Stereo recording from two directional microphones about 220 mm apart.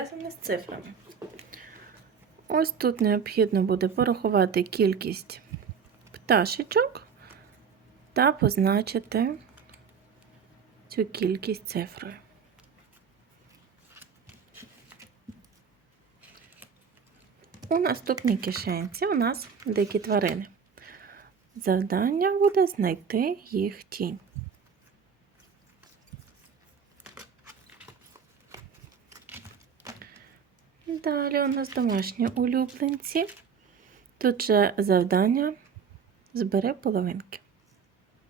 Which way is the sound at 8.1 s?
45° right (ahead or behind).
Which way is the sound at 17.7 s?
40° right (ahead or behind).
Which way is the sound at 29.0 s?
10° right (ahead or behind).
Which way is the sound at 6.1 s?
45° right (ahead or behind).